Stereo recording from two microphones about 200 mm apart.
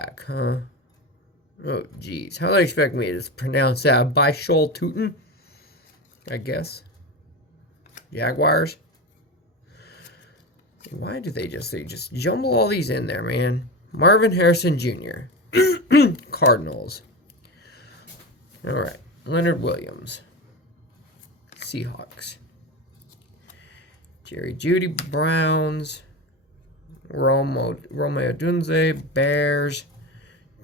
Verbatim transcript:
Huh? Oh, geez. How do they expect me to pronounce that? Bishol Tootin? I guess. Jaguars. Why do they just they just jumble all these in there, man? Marvin Harrison Junior Cardinals. All right. Leonard Williams. Seahawks. Jerry Jeudy, Browns. Romo, Romeo Dunze, Bears.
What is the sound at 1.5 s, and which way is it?
Speech, 55° left (ahead or behind).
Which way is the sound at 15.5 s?
55° left (ahead or behind).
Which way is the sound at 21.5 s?
60° left (ahead or behind).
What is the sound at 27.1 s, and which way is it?
Speech, 60° left (ahead or behind).